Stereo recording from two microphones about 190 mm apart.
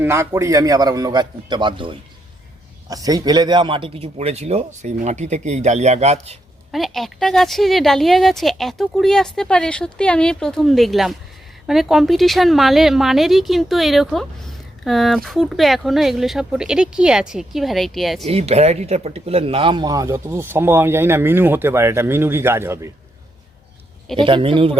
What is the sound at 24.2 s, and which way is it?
Speech, 25° right (ahead or behind).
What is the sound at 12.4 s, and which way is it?
Speech, centre (ahead or behind).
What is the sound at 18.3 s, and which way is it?
Speech, 35° right (ahead or behind).